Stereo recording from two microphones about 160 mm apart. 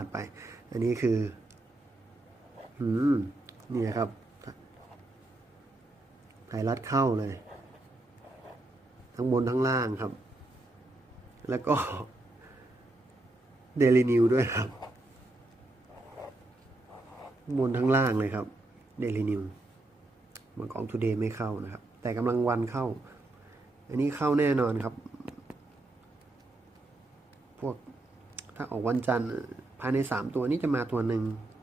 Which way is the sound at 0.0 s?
20° right (ahead or behind).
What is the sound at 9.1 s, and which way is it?
Speech, 20° right (ahead or behind).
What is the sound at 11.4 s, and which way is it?
Speech, 15° right (ahead or behind).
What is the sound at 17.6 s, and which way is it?
Speech, 15° right (ahead or behind).